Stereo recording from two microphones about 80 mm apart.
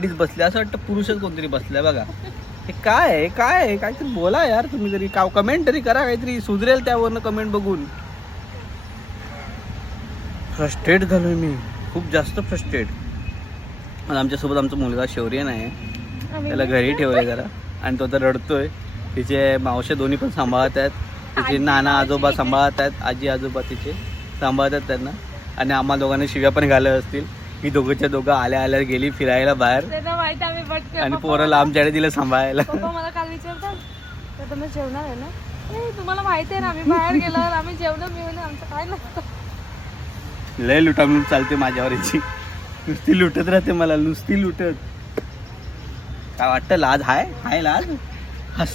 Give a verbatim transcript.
बसले असं वाटतं पुरुषच कोणतरी बसलाय बघा. हे काय आहे काय आहे काहीतरी बोला यार तुम्ही तरी, का कमेंट तरी करा, काहीतरी सुधरेल त्यावरनं कमेंट बघून. फ्रस्ट्रेट झालोय मी खूप जास्त फ्रस्ट्रेट. आणि आमच्यासोबत आमचा मुलगा शौर्य नाही, त्याला घरी ठेवलंय जरा आणि तो तर रडतोय. तिचे मावशे दोन्ही पण सांभाळत आहेत, तिचे नाना आजोबा सांभाळत आहेत, आजी आजोबा तिचे सांभाळत आहेत त्यांना. आणि आम्हा दोघांनी शिव्या पण घालत असतील की दोघंच्या दोघं आल्या आल्या गेली फिरायला बाहेर आणि पोराला आमच्याकडे दिलं सांभाळायला. मला काल विचारतात तुम्ही जेवणार आहे ना, तुम्हाला माहिती आहे ना आम्ही बाहेर गेल्यावर आम्ही जेवलो मिळून आमचं काय नसतं. लय लुटामलूट चालते माझ्यावर याची, नुसती लुटत राहते मला, नुसती लुटत. काय वाटतं लाज हाय हाय लाज.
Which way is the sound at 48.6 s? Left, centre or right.
Centre.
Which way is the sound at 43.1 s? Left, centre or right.
Centre.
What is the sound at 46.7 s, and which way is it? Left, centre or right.
Speech, centre.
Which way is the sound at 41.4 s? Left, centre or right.
Right.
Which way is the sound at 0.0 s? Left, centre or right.
Right.